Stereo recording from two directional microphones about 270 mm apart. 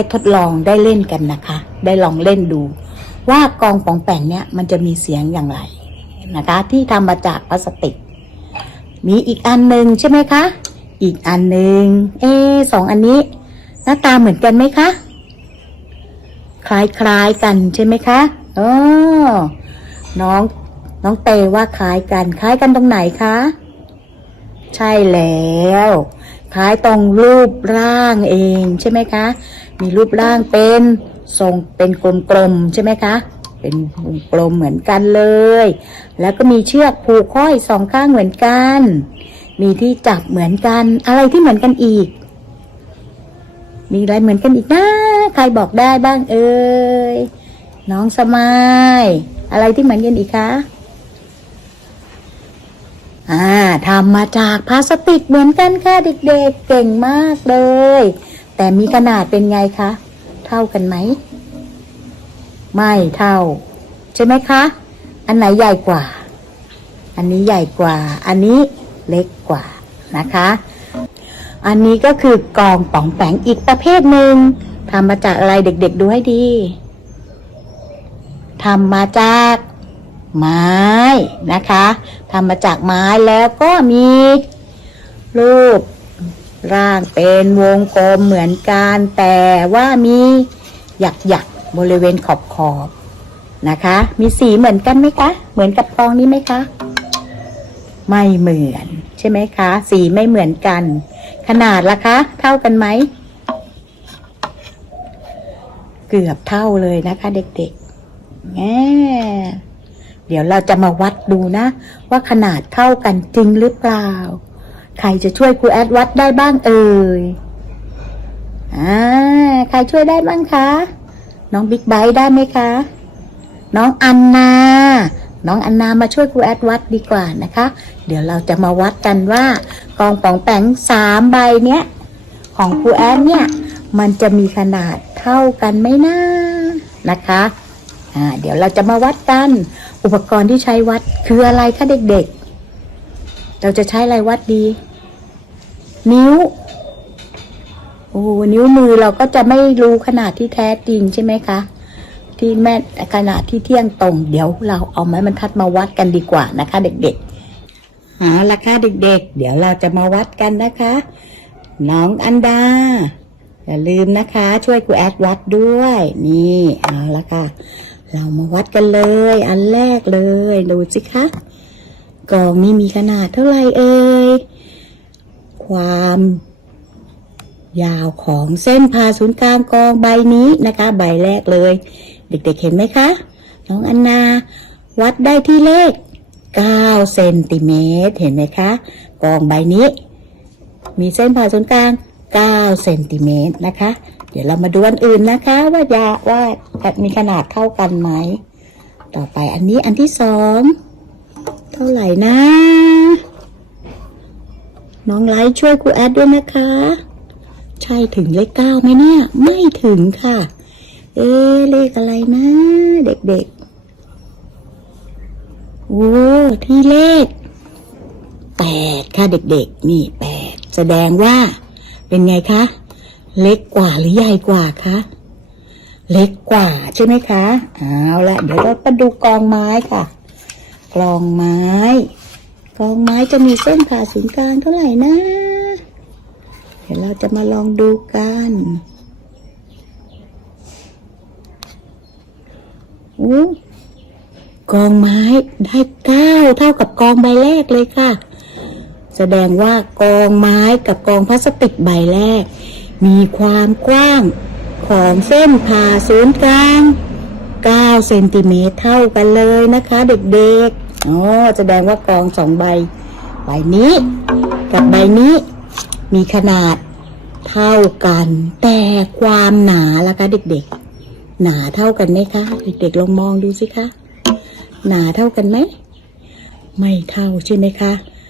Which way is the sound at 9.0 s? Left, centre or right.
Centre.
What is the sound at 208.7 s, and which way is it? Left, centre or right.
Speech, right.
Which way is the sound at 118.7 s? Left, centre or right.
Centre.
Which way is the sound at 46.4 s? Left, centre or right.
Centre.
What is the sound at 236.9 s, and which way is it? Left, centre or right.
Speech, right.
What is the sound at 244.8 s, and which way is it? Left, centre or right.
Speech, right.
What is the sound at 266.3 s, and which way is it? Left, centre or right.
A woman's voice, right.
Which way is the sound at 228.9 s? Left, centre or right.
Right.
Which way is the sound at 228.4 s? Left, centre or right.
Centre.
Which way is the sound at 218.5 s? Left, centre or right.
Right.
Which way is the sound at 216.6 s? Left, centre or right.
Right.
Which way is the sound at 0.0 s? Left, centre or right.
Centre.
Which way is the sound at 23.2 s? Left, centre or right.
Centre.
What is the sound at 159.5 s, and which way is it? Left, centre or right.
Speech, right.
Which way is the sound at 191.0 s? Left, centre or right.
Right.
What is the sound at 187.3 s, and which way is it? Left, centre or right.
A woman's voice, right.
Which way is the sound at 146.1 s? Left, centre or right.
Centre.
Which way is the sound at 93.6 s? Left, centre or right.
Centre.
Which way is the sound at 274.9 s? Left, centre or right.
Right.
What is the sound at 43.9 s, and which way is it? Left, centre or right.
A woman's voice, centre.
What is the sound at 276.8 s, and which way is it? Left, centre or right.
A woman's voice, right.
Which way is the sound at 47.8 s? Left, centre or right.
Centre.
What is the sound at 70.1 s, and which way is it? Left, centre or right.
A woman's voice, centre.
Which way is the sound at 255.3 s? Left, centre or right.
Right.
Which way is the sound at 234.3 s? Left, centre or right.
Right.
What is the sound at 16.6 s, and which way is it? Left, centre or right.
Speech, centre.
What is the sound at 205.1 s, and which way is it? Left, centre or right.
A woman's voice, right.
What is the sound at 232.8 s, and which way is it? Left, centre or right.
Speech, right.